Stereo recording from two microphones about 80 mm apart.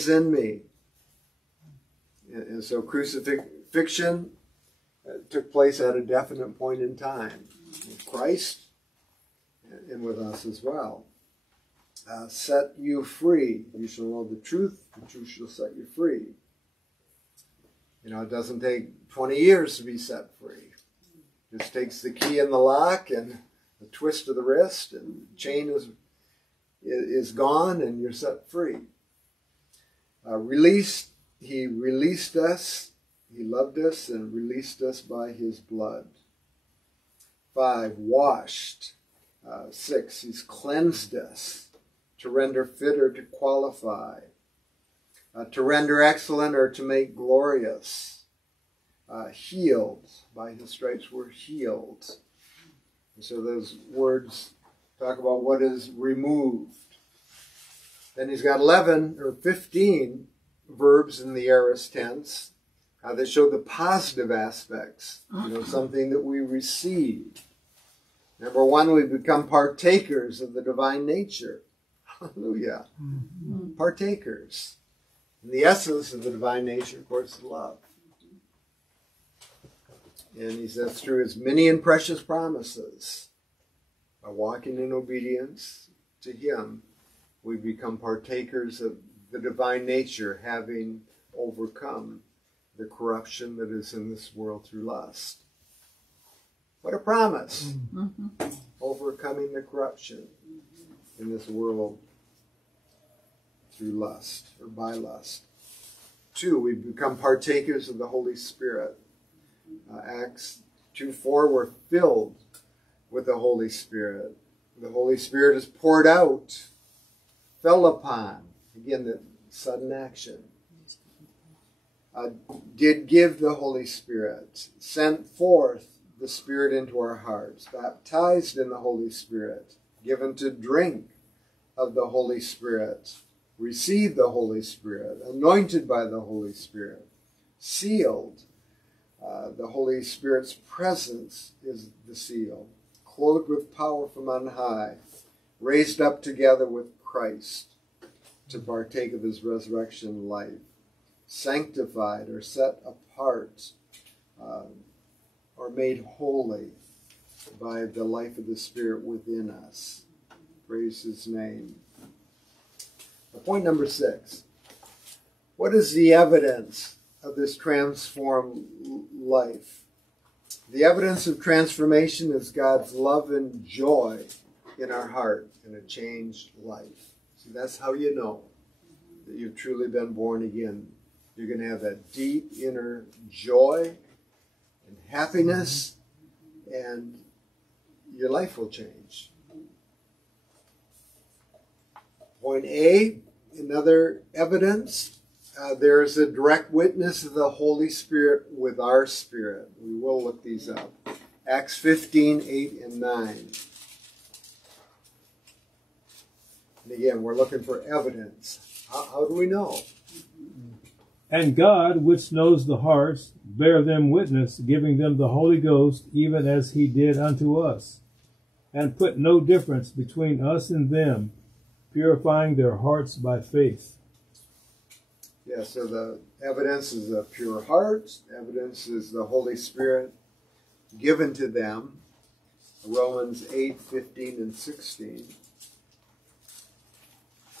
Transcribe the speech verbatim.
in me. And so crucifixion took place at a definite point in time with Christ and with us as well. Uh, set you free. You shall know the truth. The truth shall set you free. You know, it doesn't take twenty years to be set free. It just takes the key in the lock and the twist of the wrist, and the chain is, is gone, and you're set free. Uh, released, he released us. He loved us and released us by his blood. Five, washed. Uh, six, he's cleansed us to render fit or to qualify, uh, to render excellent or to make glorious, uh, healed. By his stripes we're healed. And so those words talk about what is removed. Then he's got eleven or fifteen verbs in the aorist tense uh, that show the positive aspects, you know, something that we receive. Number one, we become partakers of the divine nature. Hallelujah. Mm-hmm. Partakers. And the essence of the divine nature, of course, is love. And he says, through his many and precious promises, by walking in obedience to him, we become partakers of the divine nature, having overcome the corruption that is in this world through lust. What a promise. Mm-hmm. Overcoming the corruption in this world through lust, or by lust. Two, we become partakers of the Holy Spirit. Uh, Acts two four, we're filled with the Holy Spirit. The Holy Spirit is poured out, fell upon, again, the sudden action. Uh, did give the Holy Spirit, sent forth the Spirit into our hearts, baptized in the Holy Spirit, given to drink of the Holy Spirit, received the Holy Spirit, anointed by the Holy Spirit, sealed. Uh, the Holy Spirit's presence is the seal, clothed with power from on high, raised up together with Christ to partake of his resurrection life, sanctified or set apart, uh, or made holy by the life of the Spirit within us. Praise his name. Point number six. What is the evidence of this transformed life? The evidence of transformation is God's love and joy in our heart in a changed life. See, that's how you know that you've truly been born again. You're going to have that deep inner joy and happiness, and your life will change. Point A, another evidence. Uh, there is a direct witness of the Holy Spirit with our spirit. We will look these up. Acts fifteen, eight and nine. And again, we're looking for evidence. How, how do we know? And God, which knows the hearts, bear them witness, giving them the Holy Ghost, even as he did unto us, and put no difference between us and them, purifying their hearts by faith. Yeah, so the evidence is a pure heart. Evidence is the Holy Spirit given to them. Romans eight, fifteen and sixteen.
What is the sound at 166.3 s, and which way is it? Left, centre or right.
Speech, centre.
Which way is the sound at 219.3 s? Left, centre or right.
Centre.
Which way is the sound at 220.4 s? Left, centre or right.
Left.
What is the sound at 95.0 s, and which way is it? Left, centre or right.
Speech, centre.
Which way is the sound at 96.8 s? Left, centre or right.
Centre.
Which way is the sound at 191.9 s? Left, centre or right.
Centre.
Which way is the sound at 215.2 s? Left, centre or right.
Centre.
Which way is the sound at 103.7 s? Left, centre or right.
Centre.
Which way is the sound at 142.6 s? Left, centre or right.
Centre.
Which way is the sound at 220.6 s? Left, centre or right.
Centre.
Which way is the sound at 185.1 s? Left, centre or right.
Centre.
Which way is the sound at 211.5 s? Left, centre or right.
Left.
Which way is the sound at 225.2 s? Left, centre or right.
Centre.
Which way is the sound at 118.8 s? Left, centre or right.
Centre.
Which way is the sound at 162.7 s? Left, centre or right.
Centre.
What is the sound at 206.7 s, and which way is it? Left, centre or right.
Speech, centre.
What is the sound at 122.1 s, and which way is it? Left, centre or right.
Speech, centre.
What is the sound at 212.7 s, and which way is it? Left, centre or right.
Speech, centre.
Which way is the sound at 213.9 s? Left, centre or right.
Left.